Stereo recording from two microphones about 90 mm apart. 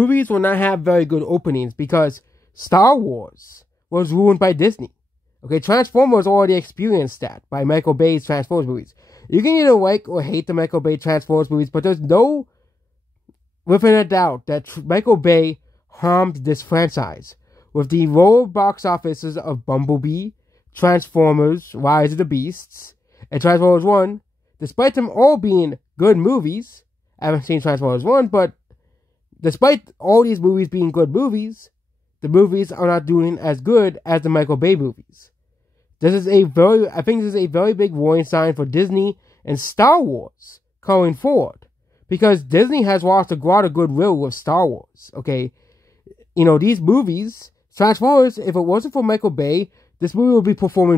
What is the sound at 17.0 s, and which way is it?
Speech, 35° left (ahead or behind).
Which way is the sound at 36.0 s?
35° left (ahead or behind).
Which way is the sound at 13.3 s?
15° left (ahead or behind).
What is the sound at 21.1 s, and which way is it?
Speech, 25° left (ahead or behind).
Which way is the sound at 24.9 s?
20° left (ahead or behind).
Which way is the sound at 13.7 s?
35° left (ahead or behind).